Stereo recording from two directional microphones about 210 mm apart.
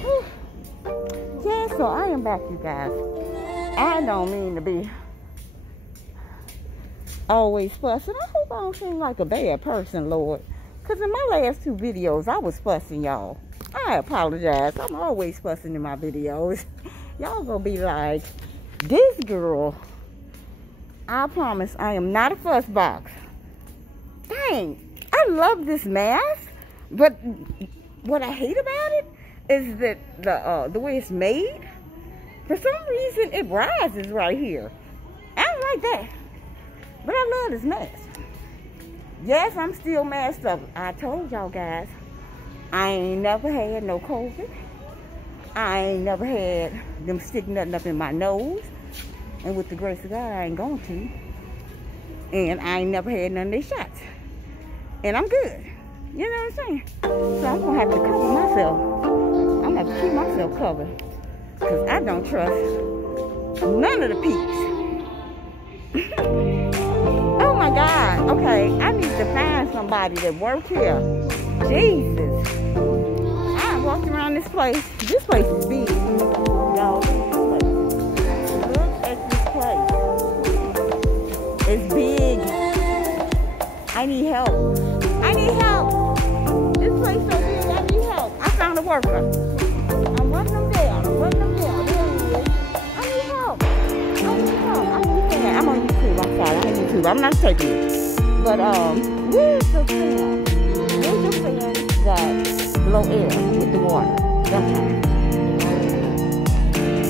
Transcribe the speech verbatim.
Yeah, so I am back, you guys. I don't mean to be always fussing. I hope I don't seem like a bad person, Lord. Because in my last two videos, I was fussing, y'all. I apologize. I'm always fussing in my videos. Y'all gonna be like, this girl, I promise I am not a fuss box. Dang, I love this mask, but what I hate about it is that the uh, the way it's made. For some reason, it rises right here. I don't like that, but I love this mask. Yes, I'm still masked up. I told y'all guys, I ain't never had no COVID. I ain't never had them stick nothing up in my nose. And with the grace of God, I ain't going to. And I ain't never had none of these shots. And I'm good. You know what I'm saying? So I'm going to have to cover myself. I'm going to have to keep myself covered. Because I don't trust none of the peeps. Oh my God. Okay, I need to find somebody that works here. Jesus. I walked around this place. This place is big. Y'all, look at this place. It's big. I need help. I need help. This place so big, I need help. I found a worker. I'm running them down. I'm running them down. There he is. I need help. I need help. I'm just saying. I'm on YouTube. I'm sorry. I'm on YouTube. I'm not taking it. But, um, where's the fan? Where's the fan that blow air with the water? Sometimes.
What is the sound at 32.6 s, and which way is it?
Speech, 10° right (ahead or behind).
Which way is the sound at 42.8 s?
5° left (ahead or behind).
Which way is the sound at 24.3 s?
Centre (ahead or behind).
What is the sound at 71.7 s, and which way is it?
Speech, 10° left (ahead or behind).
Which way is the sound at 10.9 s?
10° left (ahead or behind).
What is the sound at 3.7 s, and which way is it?
Speech, 20° left (ahead or behind).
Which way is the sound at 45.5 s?
10° left (ahead or behind).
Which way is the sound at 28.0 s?
10° left (ahead or behind).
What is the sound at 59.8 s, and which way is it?
Music, centre (ahead or behind).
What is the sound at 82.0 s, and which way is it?
Music, centre (ahead or behind).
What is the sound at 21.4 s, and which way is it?
A woman's voice, 20° left (ahead or behind).